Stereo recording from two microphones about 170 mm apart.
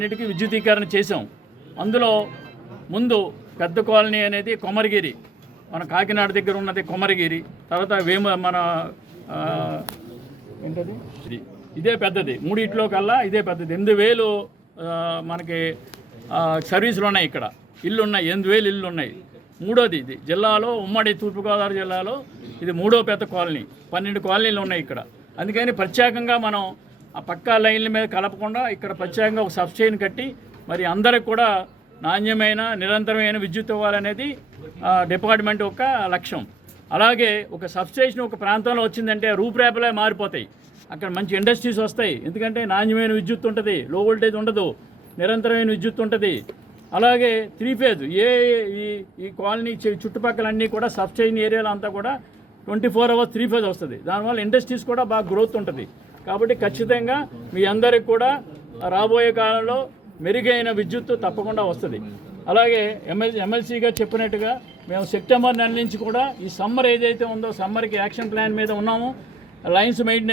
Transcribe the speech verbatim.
అన్నిటికీ విద్యుదీకరణ చేసాం. అందులో ముందు పెద్ద కాలనీ అనేది కొమరగిరి, మన కాకినాడ దగ్గర ఉన్నది కొమరగిరి, తర్వాత వేమ మన ఏంటది ఇది ఇదే పెద్దది, మూడిట్లో కల్లా ఇదే పెద్దది. ఎనిమిది వేలు మనకి సర్వీసులు ఉన్నాయి, ఇక్కడ ఇల్లు ఉన్నాయి, ఎనిమిది వేలు ఇల్లు ఉన్నాయి. మూడోది ఇది జిల్లాలో, ఉమ్మడి తూర్పుగోదావరి జిల్లాలో ఇది మూడో పెద్ద కాలనీ, పన్నెండు కాలనీలు ఉన్నాయి ఇక్కడ. అందుకని ప్రత్యేకంగా మనం ఆ పక్కా లైన్ల మీద కలపకుండా ఇక్కడ ప్రత్యేకంగా ఒక సబ్స్టేషన్ కట్టి మరి అందరికి కూడా నాణ్యమైన నిరంతరమైన విద్యుత్ ఇవ్వాలనేది డిపార్ట్మెంట్ యొక్క లక్ష్యం. అలాగే ఒక సబ్స్టేషన్ ఒక ప్రాంతంలో వచ్చిందంటే రూపురేపలే మారిపోతాయి, అక్కడ మంచి ఇండస్ట్రీస్ వస్తాయి. ఎందుకంటే నాణ్యమైన విద్యుత్ ఉంటుంది, లో వోల్టేజ్ ఉండదు, నిరంతరమైన విద్యుత్ ఉంటుంది. అలాగే త్రీ ఫేజ్ ఏ ఈ ఈ కాలనీ చుట్టుపక్కలన్నీ కూడా సబ్స్టేషన్ ఏరియాలో అంతా కూడా twenty four hours three phase వస్తుంది. దానివల్ల ఇండస్ట్రీస్ కూడా బాగా గ్రోత్ ఉంటుంది. కాబట్టి ఖచ్చితంగా మీ అందరికి కూడా రాబోయే కాలంలో మెరుగైన విద్యుత్తు తప్పకుండా వస్తుంది. అలాగే ఎమ్మెల్ ఎమ్మెల్సీగా చెప్పినట్టుగా మేము సెప్టెంబర్ నెల నుంచి కూడా ఈ సమ్మర్ ఏదైతే ఉందో సమ్మర్కి యాక్షన్ ప్లాన్ మీద ఉన్నాము. Lines maintenance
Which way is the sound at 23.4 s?
5° left (ahead or behind).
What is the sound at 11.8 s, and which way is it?
Speech, 10° left (ahead or behind).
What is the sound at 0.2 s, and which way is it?
Speech, 15° left (ahead or behind).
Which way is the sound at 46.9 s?
10° left (ahead or behind).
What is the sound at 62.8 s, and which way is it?
A man's voice, 20° left (ahead or behind).